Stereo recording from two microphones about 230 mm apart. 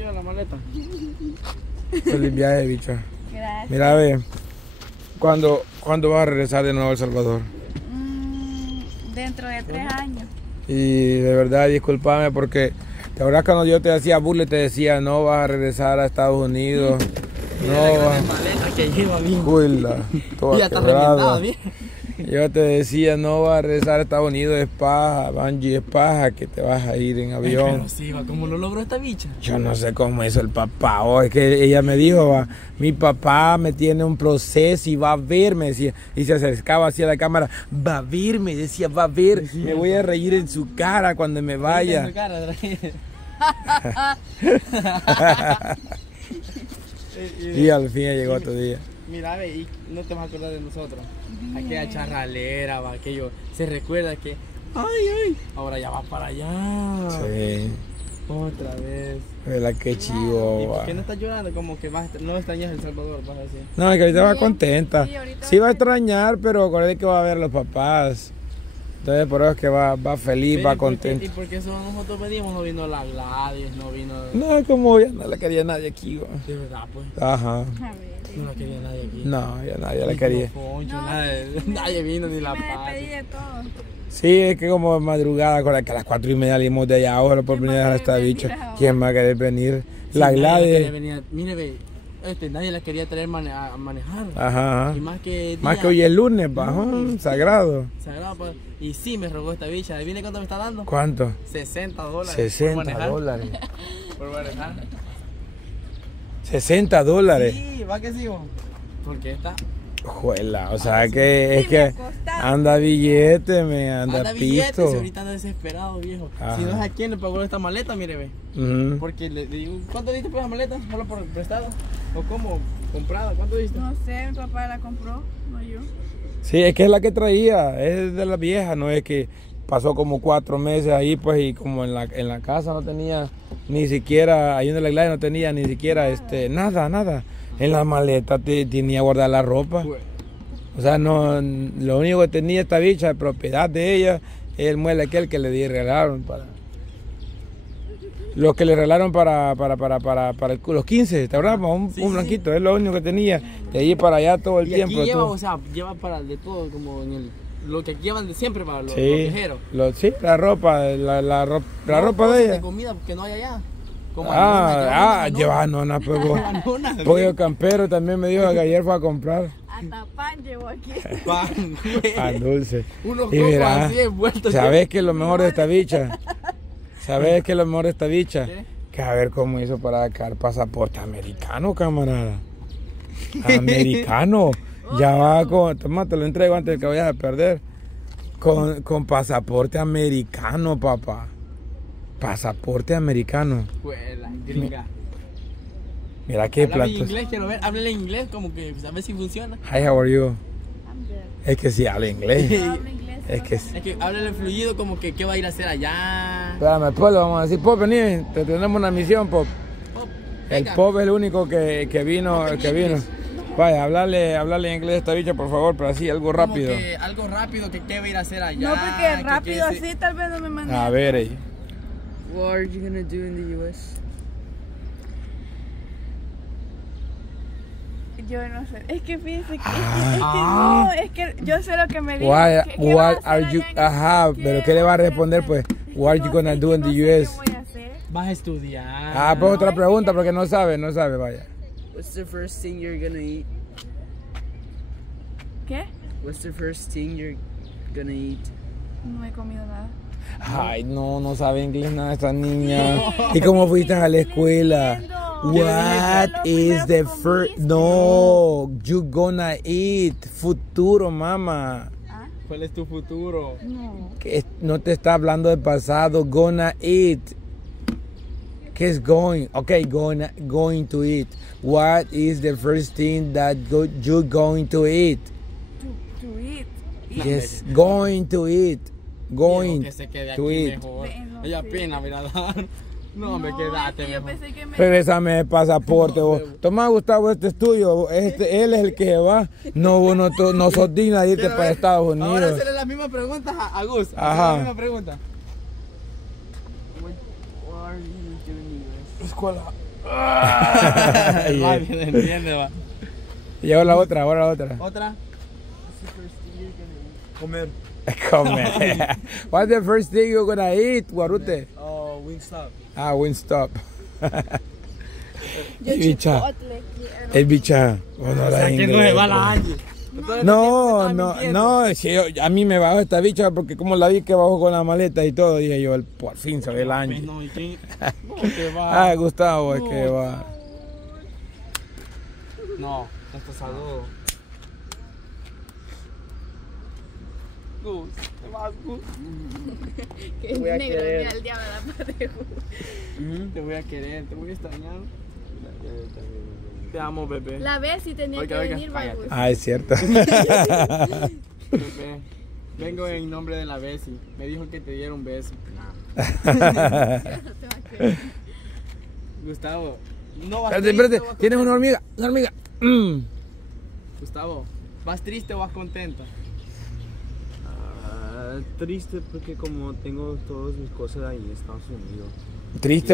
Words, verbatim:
Mira la maleta. Feliz viaje, bicho. Gracias. Mira, ve, ¿cuándo, ¿cuándo vas a regresar de nuevo a El Salvador? Mm, dentro de tres años. Y de verdad, discúlpame porque la verdad cuando yo te hacía burla te decía no vas a regresar a Estados Unidos. No vas. Que lleva bien. Cuila, ya está reventado, bien. Yo te decía no vas a regresar a Estados Unidos, es paja, Banji, es paja que te vas a ir en avión. Pero sí, va, ¿cómo lo logró esta bicha? Yo no sé cómo hizo el papá, oh, es que ella me dijo, va, mi papá me tiene un proceso y va a verme, decía, y se acercaba hacia la cámara, va a verme, decía, va a ver, sí, me voy a reír en su cara cuando me vaya. En su cara, y al fin llegó sí, tu día. Mira, ve, y no te vas a acordar de nosotros. Bien. Aquella charralera, va, aquello. Se recuerda que, ay, ay, ahora ya va para allá. Sí. Otra vez. Mira qué chivo. ¿Y por qué no estás llorando? Como que vas, no extrañas El Salvador, vas a decir. No, es que ahorita va contenta. Sí, sí va a extrañar, pero acuérdate que va a ver a los papás. Entonces por eso es que va, va feliz, pero va contento. ¿Y por qué eso nosotros pedimos? No vino la Gladys, no vino... No, como ya no la quería nadie aquí, güey. De verdad, pues. Ajá. No la quería nadie aquí. No, ya nadie la quería. Poncho, no, nadie, nadie vino ni la paz. Me despedí de todo. Sí, es que como madrugada, con que a las cuatro y media salimos de allá ahora por venir a esta bicha. ¿Quién va a querer venir? Sí, la Gladys. Mire, ve, este, nadie la quería traer mane a manejar. Ajá. Y más que... Más día, que hoy es lunes, bajo, no, sagrado. Sagrado, pues. Y sí me rogó esta bicha. ¿Adivine cuánto me está dando? ¿Cuánto? sesenta dólares. sesenta dólares. Por manejar. sesenta dólares. Sí, va que sigo. Porque está. Juela, o sea que sí, es que anda billete, me anda, anda billete, si ahorita anda desesperado, viejo. Ajá. Si no es a quién le pagó esta maleta, mire, ve. Uh-huh. Porque le digo, ¿cuánto diste por esa maleta? ¿Solo por prestado? ¿O cómo? ¿Comprada? ¿Cuánto diste? No sé, mi papá la compró, no yo. Sí, es que es la que traía, es de la vieja, no es que pasó como cuatro meses ahí, pues, y como en la, en la casa no tenía ni siquiera, ahí en la iglesia no tenía ni siquiera, nada. este, nada, nada. En la maleta te, tenía guardada la ropa. O sea, no, lo único que tenía esta bicha de propiedad de ella es el mueble aquel que le di, regalaron para... Los que le regalaron para, para, para, para, para el, los quince, ¿te acuerdas? Un, sí, un blanquito, sí. Es lo único que tenía. De allí para allá todo el y tiempo. Aquí lleva, todo. O sea, lleva para de todo, como en el, lo que llevan de siempre para los, sí, los viajeros. Lo, sí, la ropa, la, la, ropa, la no, ropa de ella. De comida que no hay allá. Como ah, ah, lleva nona, pues pollo campero también me dijo que ayer fue a comprar. Hasta pan llevo aquí. Pan, güey. Pan dulce. Unos y mira, así envueltos. ¿Sabes qué es lo mejor de esta bicha? ¿Sabes qué es lo mejor de esta bicha? ¿Qué? Que a ver cómo hizo para sacar pasaporte americano, camarada. Americano. Ya va con... Toma, te lo entrego antes de que vayas a perder. Con, con pasaporte americano, papá. Pasaporte americano. Pues la gringa. Mira qué platos. Háblale inglés, quiero ver. Háblale inglés, como que a ver si funciona. Hi, how are you? I'm good. Es que si habla inglés. Es que sí. Es que háblale fluido, como que qué va a ir a hacer allá. Espérame, pues le vamos a decir, Pop, vení, te tenemos una misión, Pop. Pop, el Pop es el único que, que vino, Pop, que vino. Vaya, hablarle, hablarle inglés a esta bicha, por favor, pero así, algo rápido. Como que algo rápido, que qué va a ir a hacer allá. No, porque rápido que, que así tal vez no me mande. A ver, ahí. What are you gonna do in the U S? Yo no sé, es que fíjese que, ah, es, que, es que no, es que yo sé lo que me dice. What, ¿Qué, qué what are you, ajá, ¿Qué pero ¿qué le va a responder pues? What are you gonna do in the U S? Vas a estudiar. Ah, pues otra pregunta porque no sabe, no sabe, vaya. What's the first thing you're gonna eat? ¿Qué? What's the first thing you're gonna eat? No he comido nada. Ay, no, no sabe inglés nada esta niña. ¿Y cómo fuiste a la escuela? What is the first? No, you gonna eat. Futuro, mamá. ¿Cuál es tu futuro? No. Que no te está hablando de pasado. Gonna eat. ¿Qué es going? Okay, gonna, going to eat. What is the first thing that go, you going to eat? To, to eat. Yes, going to eat. Going que se quede to eat. Ella pena, mira. No, me no, quedaste. Yo pensé que me... Regresame el pasaporte. No, Toma, Gustavo, este estudio. Este, él es el que va. No, vos no, no sos digna de irte para Estados Unidos. Ahora hacerle las mismas preguntas a, a Gus. Ajá. La misma pregunta. What are you doing in escuela? Va, entiende, va. Y ahora la otra, ahora la otra. ¿Otra? Comer. Comer. What's the first thing you're gonna eat, Guarute? Oh, Wingstop. Ah, Wingstop. El bicha. El bicha. Bueno, la que no se va la Angie. No, no, no. Si yo, a mí me bajó esta bicha porque como la vi que bajó con la maleta y todo, dije yo, por fin se ve el Angie. No, ¿y qué? No, que va. Ah, Gustavo, es no, que va. No, esto saludo. Gus, te vas, Gus. Que es negro, mira el diablo la parte de Gus. Mm, te voy a querer, te voy a extrañar. Te amo, bebé. La ves y tenía oiga, que oiga, venir, Gus. Ah, es cierto. Bebé, vengo en nombre de la Bessie. Me dijo que te diera un beso. No. Gustavo, no vas espérate, triste. Espérate, tienes una hormiga, una hormiga. Mm. Gustavo, ¿vas triste o vas contenta? Triste porque como tengo todas mis cosas ahí en Estados Unidos. Triste.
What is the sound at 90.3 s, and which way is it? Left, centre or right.
A man's voice, left.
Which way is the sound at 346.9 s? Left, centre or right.
Centre.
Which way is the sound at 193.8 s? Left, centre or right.
Left.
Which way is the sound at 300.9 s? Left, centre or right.
Left.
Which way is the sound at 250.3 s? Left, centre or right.
Centre.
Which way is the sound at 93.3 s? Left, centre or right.
Left.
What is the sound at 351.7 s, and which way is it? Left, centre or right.
Speech, centre.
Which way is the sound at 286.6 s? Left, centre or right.
Centre.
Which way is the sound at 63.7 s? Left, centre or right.
Left.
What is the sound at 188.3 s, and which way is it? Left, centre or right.
Speech, centre.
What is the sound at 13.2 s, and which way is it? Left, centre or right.
Speech, centre.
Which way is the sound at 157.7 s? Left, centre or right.
Centre.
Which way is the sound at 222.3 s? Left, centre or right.
Right.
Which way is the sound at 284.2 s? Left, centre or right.
Centre.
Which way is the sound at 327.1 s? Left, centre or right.
Right.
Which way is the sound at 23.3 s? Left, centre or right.
Centre.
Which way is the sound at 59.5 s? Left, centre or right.
Centre.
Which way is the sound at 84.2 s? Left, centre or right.
Centre.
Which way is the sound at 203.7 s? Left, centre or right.
Left.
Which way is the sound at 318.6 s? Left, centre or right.
Right.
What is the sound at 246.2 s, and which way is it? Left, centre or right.
Speech, right.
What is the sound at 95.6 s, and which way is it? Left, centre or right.
Speech, centre.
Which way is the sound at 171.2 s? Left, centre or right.
Left.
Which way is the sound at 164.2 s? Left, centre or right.
Centre.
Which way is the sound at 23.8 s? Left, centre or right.
Centre.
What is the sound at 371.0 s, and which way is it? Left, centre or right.
Speech, centre.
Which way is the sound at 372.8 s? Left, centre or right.
Centre.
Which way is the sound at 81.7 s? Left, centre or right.
Left.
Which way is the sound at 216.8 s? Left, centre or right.
Left.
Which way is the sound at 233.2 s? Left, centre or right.
Centre.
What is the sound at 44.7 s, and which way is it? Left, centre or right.
Speech, left.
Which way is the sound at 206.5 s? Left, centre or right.
Centre.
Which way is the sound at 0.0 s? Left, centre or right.
Right.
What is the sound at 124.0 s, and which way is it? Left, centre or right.
A man's voice, centre.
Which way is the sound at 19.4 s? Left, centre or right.
Centre.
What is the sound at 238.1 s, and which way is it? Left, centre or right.
Speech, left.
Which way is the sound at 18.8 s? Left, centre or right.
Right.